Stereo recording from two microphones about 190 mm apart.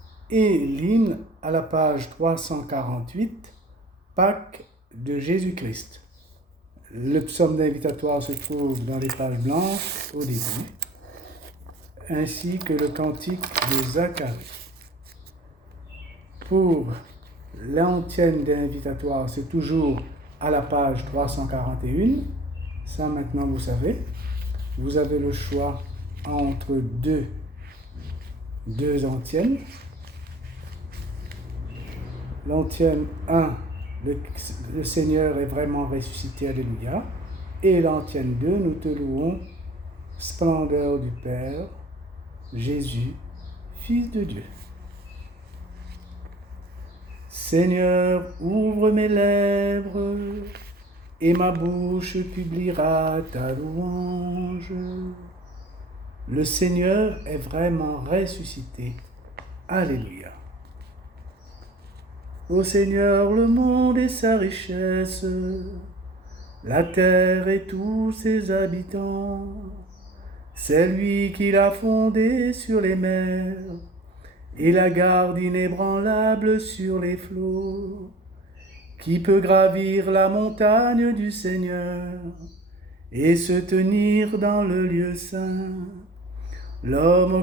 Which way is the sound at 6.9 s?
35° right (ahead or behind).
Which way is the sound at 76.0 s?
30° right (ahead or behind).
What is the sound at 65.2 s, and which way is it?
Mantra, 45° right (ahead or behind).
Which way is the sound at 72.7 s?
45° right (ahead or behind).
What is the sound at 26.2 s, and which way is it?
Speech, 50° right (ahead or behind).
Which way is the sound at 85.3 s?
60° right (ahead or behind).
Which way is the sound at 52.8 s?
55° right (ahead or behind).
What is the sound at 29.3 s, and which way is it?
Speech, 35° right (ahead or behind).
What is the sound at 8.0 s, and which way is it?
Speech, 50° right (ahead or behind).